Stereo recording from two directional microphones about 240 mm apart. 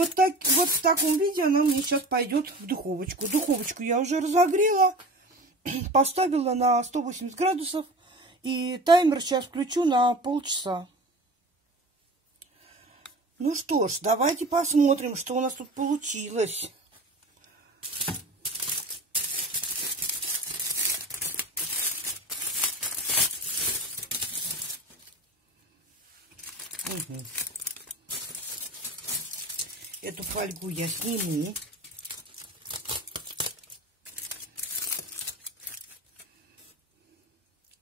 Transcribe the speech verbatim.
Вот, так, вот в таком виде она мне сейчас пойдет в духовочку. Духовочку я уже разогрела, поставила на сто восемьдесят градусов. И таймер сейчас включу на полчаса. Ну что ж, давайте посмотрим, что у нас тут получилось. Угу. Эту фольгу я сниму.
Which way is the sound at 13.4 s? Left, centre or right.
Right.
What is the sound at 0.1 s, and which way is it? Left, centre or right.
Speech, right.